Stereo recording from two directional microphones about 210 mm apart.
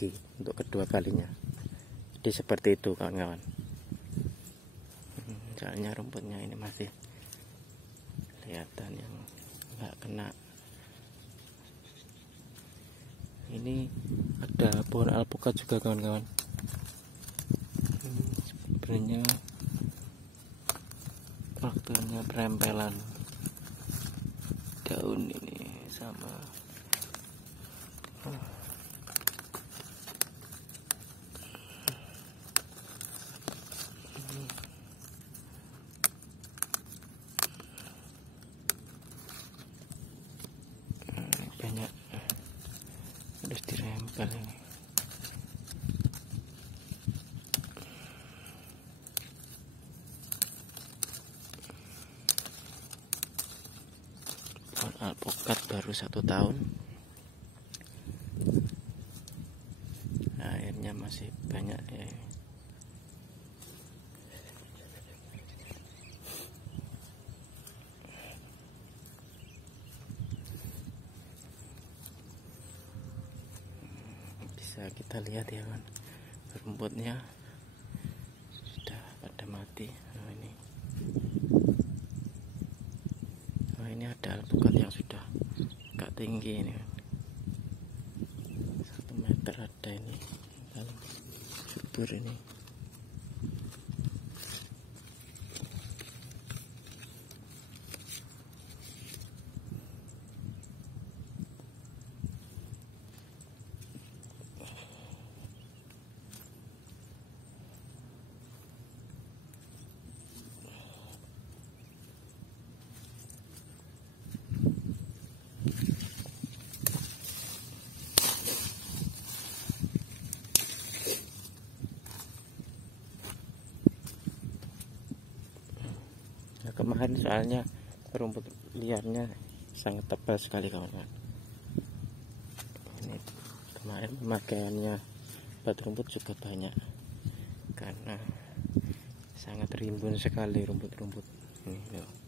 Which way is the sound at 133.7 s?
20° left (ahead or behind).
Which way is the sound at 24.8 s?
10° right (ahead or behind).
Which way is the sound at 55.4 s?
Centre (ahead or behind).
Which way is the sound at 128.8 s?
20° left (ahead or behind).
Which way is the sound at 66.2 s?
30° left (ahead or behind).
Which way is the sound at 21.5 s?
10° right (ahead or behind).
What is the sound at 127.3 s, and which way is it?
Speech, centre (ahead or behind).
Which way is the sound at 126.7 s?
15° left (ahead or behind).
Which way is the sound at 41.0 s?
15° left (ahead or behind).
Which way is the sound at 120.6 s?
55° left (ahead or behind).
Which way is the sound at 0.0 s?
20° left (ahead or behind).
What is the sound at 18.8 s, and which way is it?
Speech, 25° right (ahead or behind).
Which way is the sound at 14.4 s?
20° right (ahead or behind).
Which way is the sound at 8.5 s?
Centre (ahead or behind).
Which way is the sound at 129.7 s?
35° left (ahead or behind).